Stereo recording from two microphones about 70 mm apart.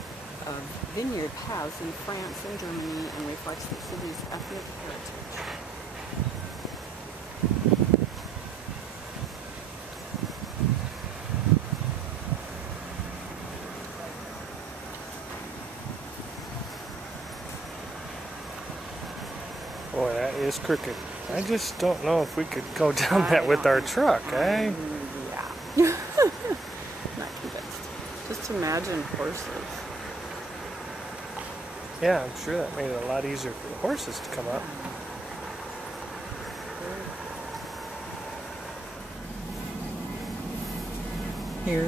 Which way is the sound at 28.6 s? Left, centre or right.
Right.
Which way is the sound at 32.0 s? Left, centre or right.
Centre.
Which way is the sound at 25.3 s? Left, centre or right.
Right.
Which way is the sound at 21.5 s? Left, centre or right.
Centre.